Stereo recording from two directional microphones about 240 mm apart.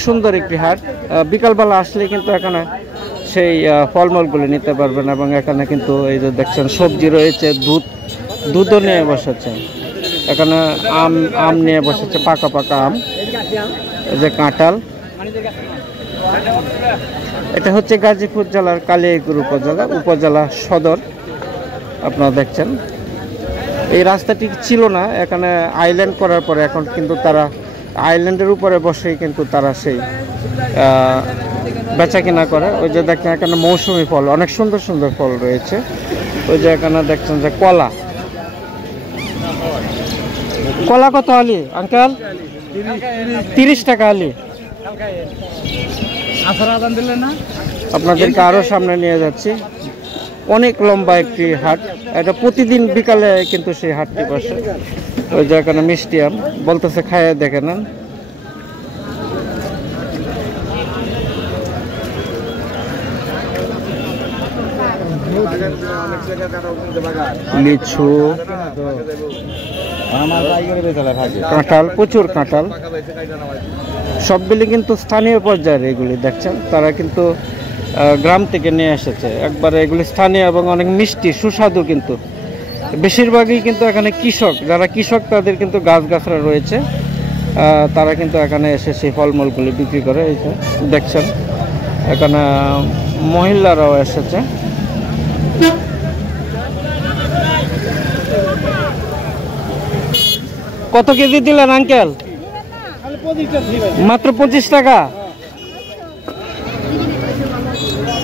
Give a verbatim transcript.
সুন্দর একটি হাট, বিকালবেলা আসলে কিন্তু এখানে সেই ফলমূলগুলো নিতে পারবেন এবং এখানে কিন্তু এই যে দেখছেন সবজি রয়েছে, দুধ দুধও নিয়ে বসেছে, এখানে আম আম নিয়ে বসেছে, পাকা পাকা আম, এই যে কাঁঠাল। এটা হচ্ছে গাজীপুর জেলার কালিয়াকৈর উপজেলা উপজেলা সদর। আপনারা দেখছেন এই রাস্তাটি ছিল না, এখানে আইল্যান্ড করার পরে এখন কিন্তু তারা আইল্যান্ডের উপরে বসেই কিন্তু তারা সেই বেচা কিনা করে। ওই যে দেখেন এখানে মৌসুমি ফল, অনেক সুন্দর সুন্দর ফল রয়েছে। ওই যে এখানে দেখছেন যে কলা, কলা কত আলি আঙ্কেল? তিরিশ টাকা আলি। আপনাদেরকে আরো সামনে নিয়ে যাচ্ছি, অনেক লম্বা একটি হাট, এটা প্রতিদিন বিকালে কিন্তু সেই হাটটি বসে। ওই যে এখানে মিষ্টি আম বলতেছে, খাইয়ে দেখে নেন। লিচু, কাঁঠাল, প্রচুর কাঁঠাল, সবগুলি কিন্তু স্থানীয় পর্যায়ের। এগুলি দেখছেন তারা কিন্তু গ্রাম থেকে নিয়ে এসেছে একবারে, এগুলি স্থানীয় এবং অনেক মিষ্টি সুস্বাদু। কিন্তু বেশিরভাগই কিন্তু এখানে কৃষক, যারা কৃষক তাদের কিন্তু গাছগাছরা রয়েছে, তারা কিন্তু এখানে এসে সেই ফলমূলগুলি বিক্রি করে। এই দেখছেন এখানে মহিলারাও এসেছে। কত কেজি দিলেন আঙ্কেল? মাত্র পঁচিশ টাকা।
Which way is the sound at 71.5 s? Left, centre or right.
Centre.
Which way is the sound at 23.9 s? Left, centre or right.
Centre.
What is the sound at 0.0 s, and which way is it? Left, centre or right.
Speech, centre.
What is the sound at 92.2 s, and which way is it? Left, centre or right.
Speech, centre.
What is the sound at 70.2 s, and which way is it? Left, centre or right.
Speech, left.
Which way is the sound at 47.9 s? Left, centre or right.
Centre.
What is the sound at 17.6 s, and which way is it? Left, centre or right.
Speech, centre.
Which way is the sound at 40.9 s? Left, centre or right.
Centre.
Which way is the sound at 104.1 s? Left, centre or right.
Centre.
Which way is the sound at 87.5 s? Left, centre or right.
Centre.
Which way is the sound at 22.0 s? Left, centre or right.
Centre.